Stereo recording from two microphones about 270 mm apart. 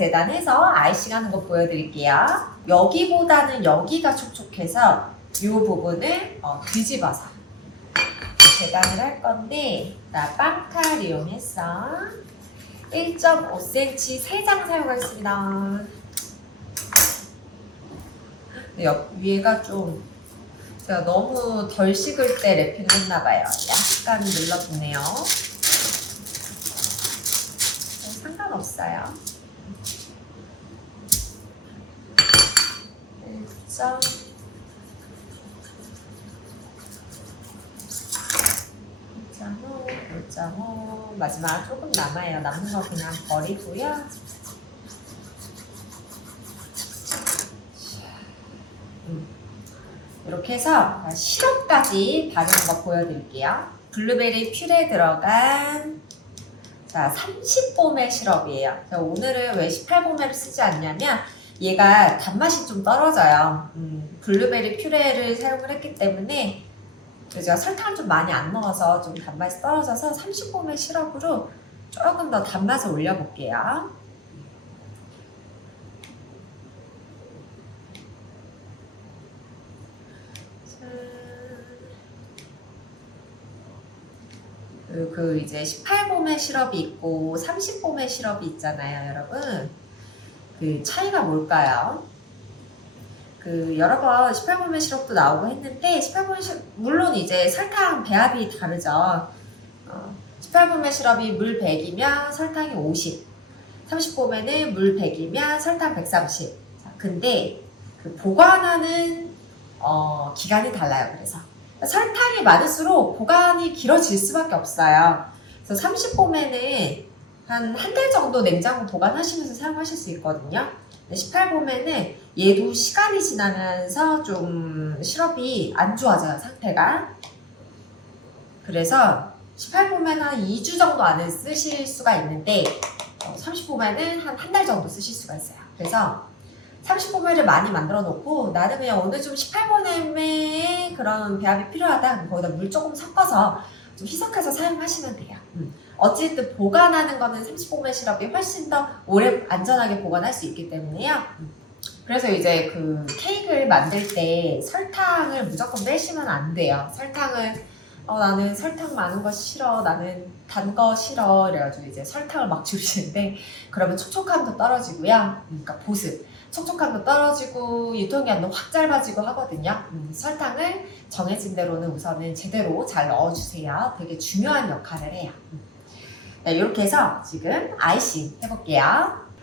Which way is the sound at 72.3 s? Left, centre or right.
Centre.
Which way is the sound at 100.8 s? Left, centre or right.
Centre.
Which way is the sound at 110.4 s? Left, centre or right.
Centre.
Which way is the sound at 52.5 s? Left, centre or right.
Centre.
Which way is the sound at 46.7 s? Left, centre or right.
Centre.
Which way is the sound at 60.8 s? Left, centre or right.
Centre.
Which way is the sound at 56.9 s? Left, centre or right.
Centre.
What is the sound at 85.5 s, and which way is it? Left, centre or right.
A woman's voice, centre.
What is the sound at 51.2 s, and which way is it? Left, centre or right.
A woman's voice, centre.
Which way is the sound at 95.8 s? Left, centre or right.
Centre.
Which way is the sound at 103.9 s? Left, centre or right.
Centre.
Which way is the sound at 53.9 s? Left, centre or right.
Centre.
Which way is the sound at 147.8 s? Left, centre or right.
Centre.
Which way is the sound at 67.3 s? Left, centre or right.
Centre.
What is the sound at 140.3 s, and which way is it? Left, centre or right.
A woman's voice, centre.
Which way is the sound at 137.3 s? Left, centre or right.
Centre.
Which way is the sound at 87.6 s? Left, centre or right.
Centre.